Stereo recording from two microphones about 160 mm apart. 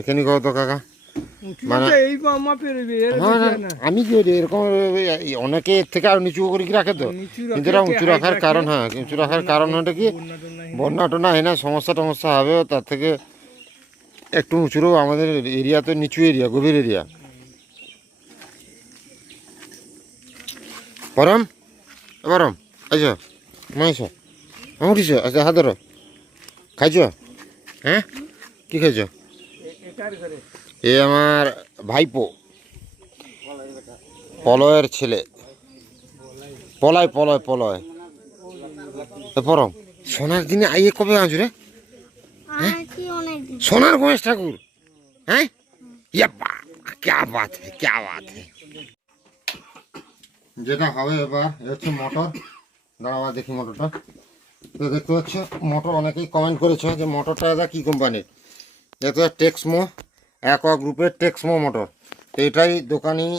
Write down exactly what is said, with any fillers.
এখানে কত কাকা মানে এই মামা পেরবে আমি কি এরকম অনেকে এর থেকে আর নিচু করে কি রাখে তো কিন্তু এটা উঁচু রাখার কারণ হ্যাঁ উঁচু রাখার কারণ হচ্ছে কি বন্যা টন্যা হয় না সমস্যা টমস্যা হবে তার থেকে একটু উঁচুরও আমাদের এরিয়া তো নিচু এরিয়া গভীর এরিয়া পরম পরম আচ্ছা মাইছ আমার কিছু আচ্ছা হাত ধরো খাইছ হ্যাঁ কি খাইছ এ আমার ভাইপো পলয়ের ছেলে পলয় পলয় পলয় পরম সোনার দিনে আইয়ে কবে আনছো রে সোনার গণেশ ঠাকুর হ্যাঁ ক্যা বাত হ্যাঁ ক্যা বাত হ্যাঁ যেটা হবে এবার হচ্ছে মোটর দাঁড়াবা দেখি মোটরটা তো দেখতে পাচ্ছ মোটর অনেকেই কমেন্ট করেছে যে মোটরটা দাদা কী কোম্পানির যেহেতু টেক্সমো অ্যাকোয়া গ্রুপের টেক্সমো মোটর তো এটাই দোকানি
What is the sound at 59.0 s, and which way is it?
Speech, 35° left (ahead or behind).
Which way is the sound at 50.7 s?
90° left.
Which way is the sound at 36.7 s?
10° left (ahead or behind).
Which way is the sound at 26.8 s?
20° left (ahead or behind).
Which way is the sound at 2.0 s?
70° left (ahead or behind).